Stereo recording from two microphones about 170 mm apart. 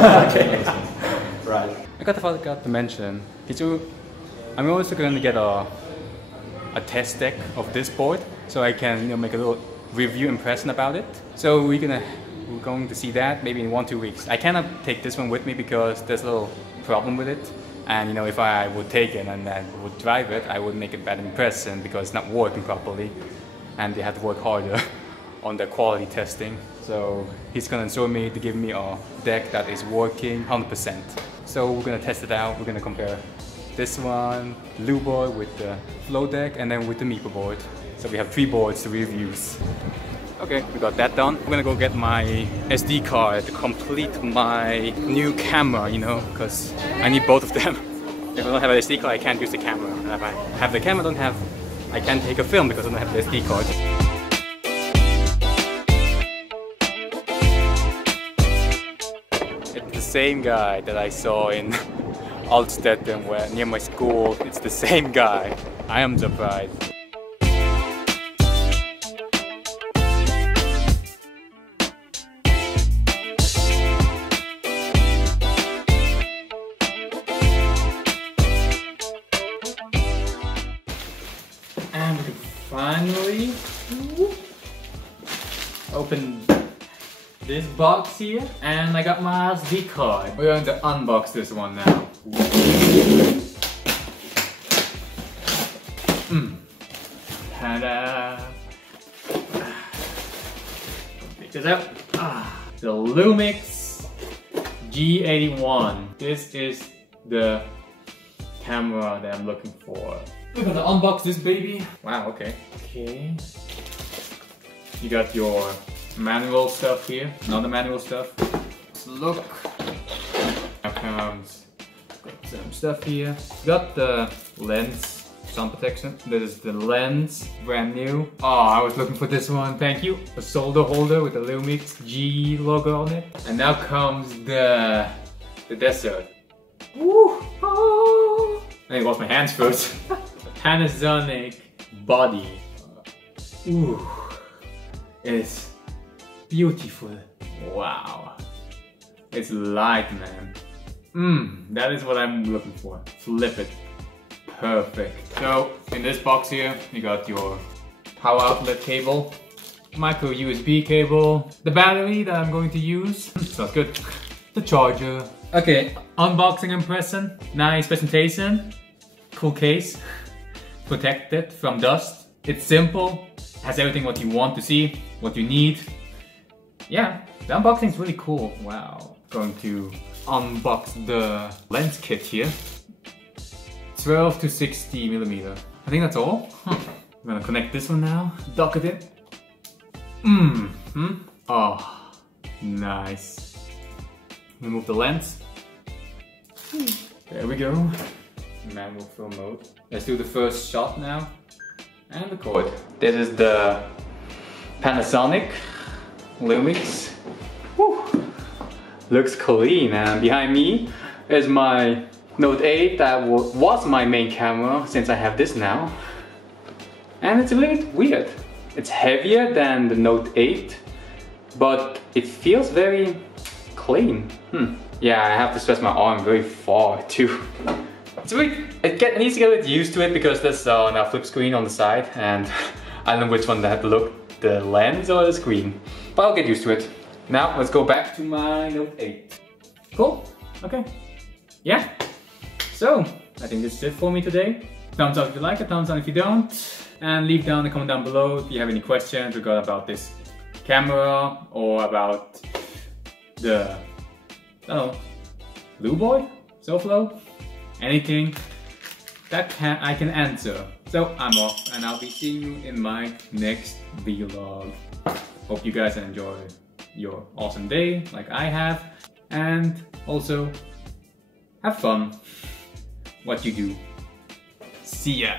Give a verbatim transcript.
Okay. Right. I got forgot to mention. I'm also going to get a a test deck of this board, so I can you know, make a little review impression about it. So we're gonna we're going to see that maybe in one two weeks. I cannot take this one with me because there's a little problem with it, and you know if I would take it and then would drive it, I would make a bad impression because it's not working properly, and they have to work harder on the quality testing. So he's gonna show me to give me a deck that is working one hundred percent. So we're gonna test it out. We're gonna compare this one, blue board with the flow deck, and then with the Meepo board. So we have three boards to review. Okay, we got that done. I'm gonna go get my S D card to complete my new camera, you know, because I need both of them. If I don't have an S D card, I can't use the camera. And if I have the camera, I don't have, I can't take a film because I don't have the S D card. It's the same guy that I saw in Altstetten, where near my school. It's the same guy. I am surprised. And finally open this box here, and I got my S D card. We're going to unbox this one now. Mm. Ta-da! Take this out. Ah. The Lumix G eighty-one. This is the camera that I'm looking for. We're gonna unbox this baby. Wow, okay. Okay. You got your manual stuff here, not the manual stuff. Let's look. Now comes got some stuff here. Got the lens, sun protection. This is the lens, brand new. Oh, I was looking for this one. Thank you. A solder holder with the Lumix G logo on it. And now comes the the desert. Woo! Oh. I need to wash my hands first. Panasonic body. Ooh, it's beautiful. Wow, it's light, man. Mmm, that is what I'm looking for. Flip it. Perfect. So in this box here, you got your power outlet cable, micro U S B cable, the battery that I'm going to use. Sounds good. The charger. Okay, unboxing impression. Nice presentation. Cool case. Protected from dust. It's simple, has everything what you want to see, what you need. Yeah, the unboxing is really cool. Wow. Going to unbox the lens kit here. twelve to sixty millimeter. I think that's all. Huh. I'm gonna connect this one now. Dock it in. Mmm. Hmm? Oh, nice. Remove the lens. There we go. Manual film mode. Let's do the first shot now. And the cord. This is the Panasonic Lumix. Woo. Looks clean, and behind me is my Note eight that was my main camera since I have this now. And it's a little bit weird. It's heavier than the Note eight, but it feels very clean. Hmm. Yeah, I have to stretch my arm very far too. It's really, it, get, it needs to get a bit used to it because there's uh, now flip screen on the side, and I don't know which one that look, the lens or the screen. But I'll get used to it. Now let's go back to my Note eight. Cool. Okay. Yeah. So I think this is it for me today. Thumbs up if you like it, thumbs down if you don't, and leave down a comment down below if you have any questions regarding about this camera or about the, I don't know, Blue Boy, SoFlo, anything that can I can answer. So I'm off, and I'll be seeing you in my next vlog. Hope you guys enjoy your awesome day like I have, and also have fun what you do. See ya!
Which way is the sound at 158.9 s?
Centre (ahead or behind).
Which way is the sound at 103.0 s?
5° left (ahead or behind).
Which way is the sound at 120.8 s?
Centre (ahead or behind).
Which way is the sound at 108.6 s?
Centre (ahead or behind).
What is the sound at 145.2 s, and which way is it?
Speech, 5° right (ahead or behind).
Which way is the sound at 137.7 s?
Centre (ahead or behind).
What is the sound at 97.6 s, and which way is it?
Music, 5° right (ahead or behind).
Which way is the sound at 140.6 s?
Centre (ahead or behind).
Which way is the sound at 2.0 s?
Centre (ahead or behind).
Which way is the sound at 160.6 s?
5° right (ahead or behind).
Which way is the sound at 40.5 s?
Centre (ahead or behind).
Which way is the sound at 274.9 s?
Centre (ahead or behind).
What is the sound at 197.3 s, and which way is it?
Speech, centre (ahead or behind).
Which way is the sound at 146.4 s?
Centre (ahead or behind).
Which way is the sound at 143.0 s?
Centre (ahead or behind).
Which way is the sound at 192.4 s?
Centre (ahead or behind).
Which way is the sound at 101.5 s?
5° left (ahead or behind).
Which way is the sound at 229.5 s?
Centre (ahead or behind).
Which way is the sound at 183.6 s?
Centre (ahead or behind).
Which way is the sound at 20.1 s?
Centre (ahead or behind).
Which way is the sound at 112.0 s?
Centre (ahead or behind).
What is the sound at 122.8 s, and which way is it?
Speech, centre (ahead or behind).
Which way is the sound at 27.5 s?
Centre (ahead or behind).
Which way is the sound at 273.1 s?
Centre (ahead or behind).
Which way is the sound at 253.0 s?
Centre (ahead or behind).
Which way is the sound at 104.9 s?
5° left (ahead or behind).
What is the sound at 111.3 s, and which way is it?
Speech, 30° left (ahead or behind).